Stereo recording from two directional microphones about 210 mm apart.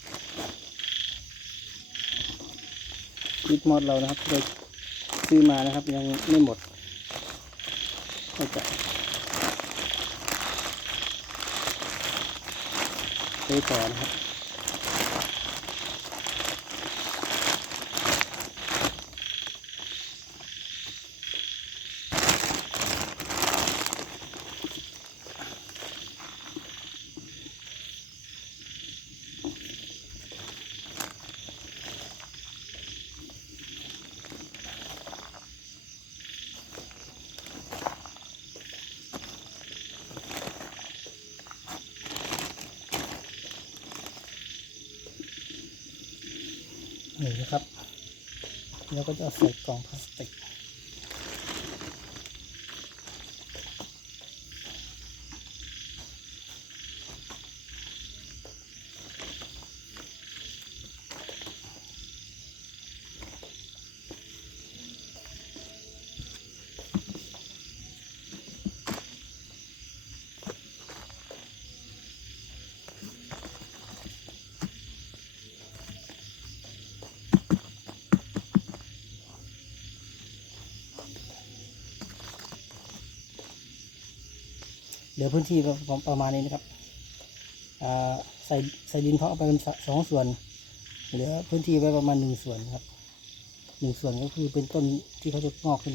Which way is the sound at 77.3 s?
Centre (ahead or behind).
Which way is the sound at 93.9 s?
25° left (ahead or behind).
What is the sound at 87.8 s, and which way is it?
Speech, 30° left (ahead or behind).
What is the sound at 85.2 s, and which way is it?
Speech, 25° left (ahead or behind).